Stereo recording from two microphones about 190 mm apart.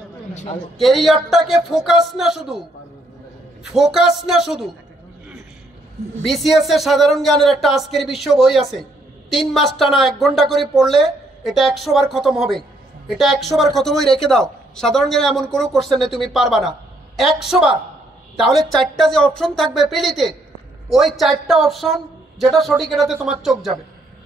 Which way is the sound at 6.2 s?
Centre (ahead or behind).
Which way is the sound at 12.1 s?
Centre (ahead or behind).